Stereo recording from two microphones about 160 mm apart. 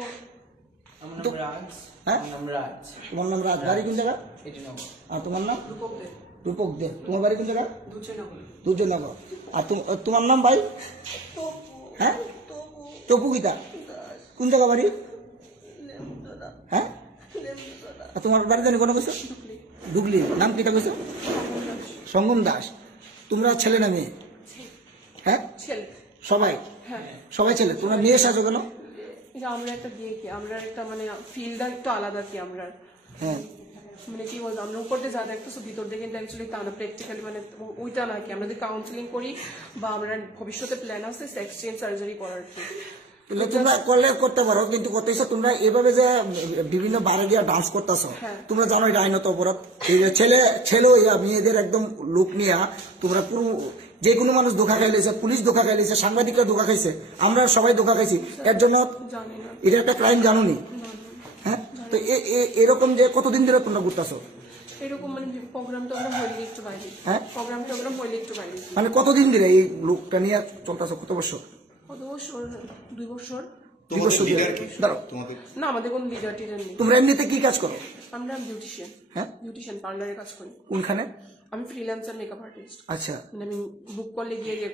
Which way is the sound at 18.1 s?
85° right.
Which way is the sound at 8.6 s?
45° right (ahead or behind).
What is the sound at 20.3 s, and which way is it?
Speech, 75° right (ahead or behind).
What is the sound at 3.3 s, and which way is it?
A man's voice, 60° right (ahead or behind).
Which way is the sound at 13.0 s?
50° right (ahead or behind).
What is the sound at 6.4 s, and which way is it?
A man's voice, 50° right (ahead or behind).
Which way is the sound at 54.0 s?
40° right (ahead or behind).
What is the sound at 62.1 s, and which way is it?
A man's voice, 35° right (ahead or behind).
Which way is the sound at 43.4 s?
35° right (ahead or behind).